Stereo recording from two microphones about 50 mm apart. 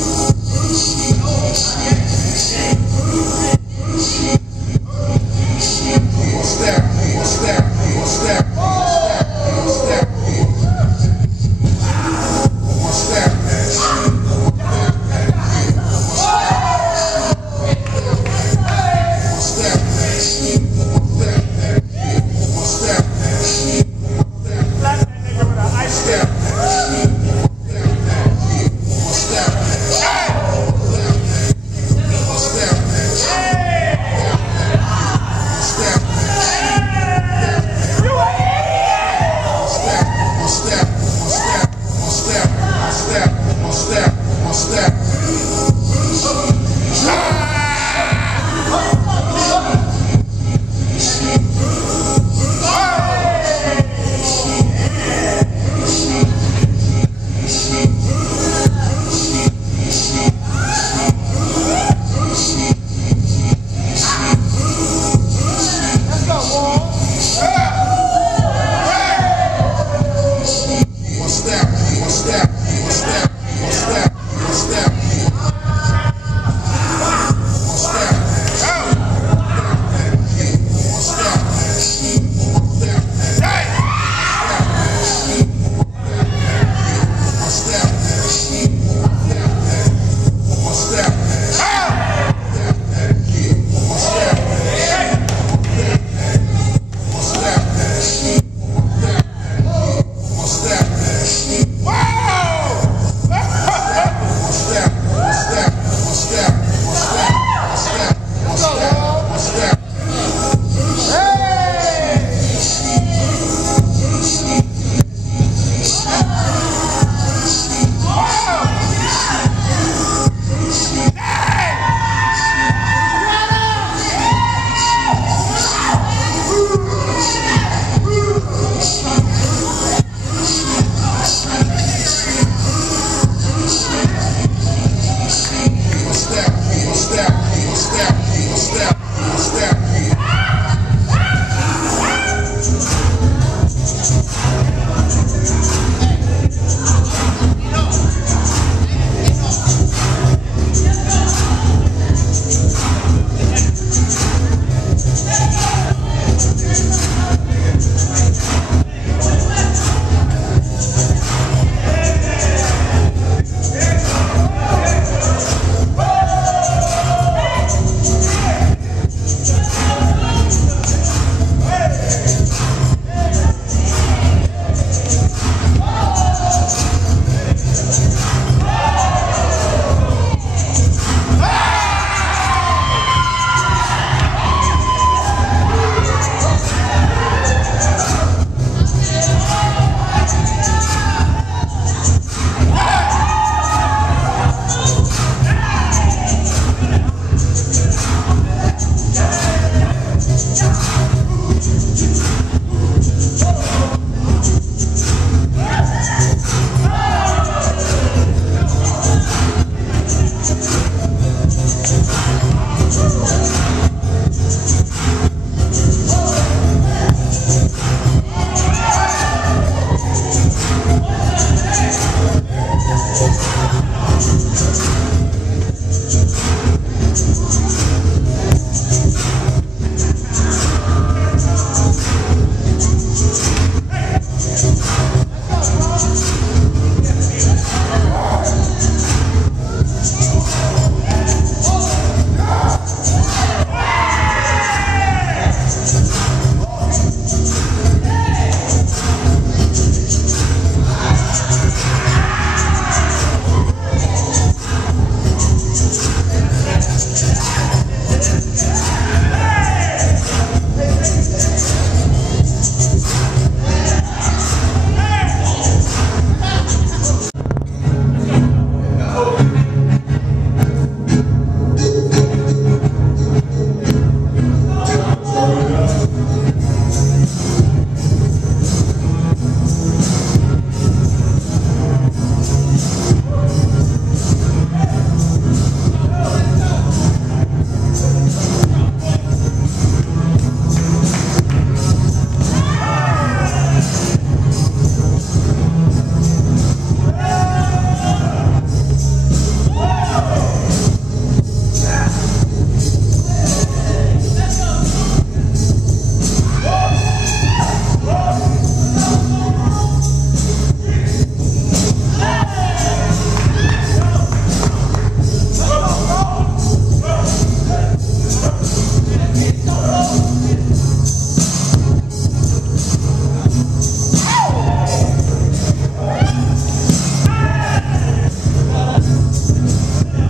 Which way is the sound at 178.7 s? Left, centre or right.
Centre.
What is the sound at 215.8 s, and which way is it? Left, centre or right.
Music, centre.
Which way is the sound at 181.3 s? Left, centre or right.
Centre.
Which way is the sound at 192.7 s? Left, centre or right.
Centre.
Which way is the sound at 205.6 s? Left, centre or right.
Centre.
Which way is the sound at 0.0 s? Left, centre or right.
Centre.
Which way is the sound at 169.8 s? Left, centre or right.
Centre.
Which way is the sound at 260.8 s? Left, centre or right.
Centre.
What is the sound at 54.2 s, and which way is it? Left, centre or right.
Music, centre.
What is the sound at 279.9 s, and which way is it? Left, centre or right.
Music, centre.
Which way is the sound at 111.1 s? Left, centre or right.
Right.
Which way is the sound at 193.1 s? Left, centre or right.
Centre.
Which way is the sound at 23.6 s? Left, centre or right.
Centre.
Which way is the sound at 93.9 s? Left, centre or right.
Centre.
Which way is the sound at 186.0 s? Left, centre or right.
Centre.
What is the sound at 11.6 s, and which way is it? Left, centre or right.
Music, centre.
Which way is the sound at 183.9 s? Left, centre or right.
Centre.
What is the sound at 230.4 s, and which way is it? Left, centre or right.
Music, centre.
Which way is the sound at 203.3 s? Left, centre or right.
Centre.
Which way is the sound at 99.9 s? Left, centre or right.
Centre.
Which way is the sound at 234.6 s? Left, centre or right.
Centre.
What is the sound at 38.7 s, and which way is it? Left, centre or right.
Crowd, right.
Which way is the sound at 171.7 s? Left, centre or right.
Centre.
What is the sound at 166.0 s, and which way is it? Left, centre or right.
Music, centre.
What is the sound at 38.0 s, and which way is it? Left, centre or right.
Music, right.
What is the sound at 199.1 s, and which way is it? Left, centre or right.
Music, centre.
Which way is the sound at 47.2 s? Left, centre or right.
Centre.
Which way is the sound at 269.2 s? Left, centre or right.
Centre.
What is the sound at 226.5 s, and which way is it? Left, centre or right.
Music, centre.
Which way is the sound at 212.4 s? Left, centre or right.
Centre.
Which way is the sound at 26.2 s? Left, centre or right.
Centre.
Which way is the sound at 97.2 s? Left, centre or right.
Centre.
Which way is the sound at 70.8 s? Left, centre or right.
Centre.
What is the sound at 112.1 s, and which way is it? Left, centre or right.
Music, centre.